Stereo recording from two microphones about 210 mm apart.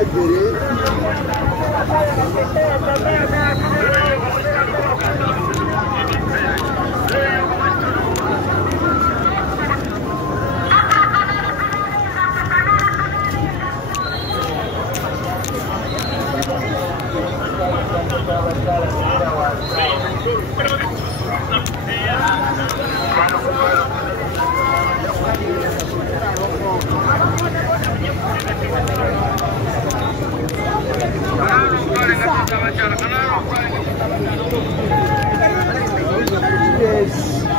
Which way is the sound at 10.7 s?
60° left (ahead or behind).